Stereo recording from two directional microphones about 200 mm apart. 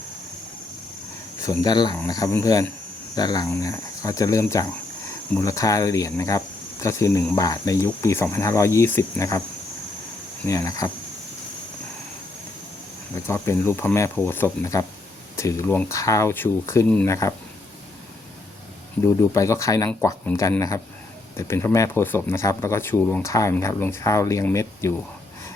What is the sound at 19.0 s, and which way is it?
Speech, 10° left (ahead or behind).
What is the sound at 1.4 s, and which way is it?
Speech, 15° left (ahead or behind).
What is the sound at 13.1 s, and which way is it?
Speech, 15° left (ahead or behind).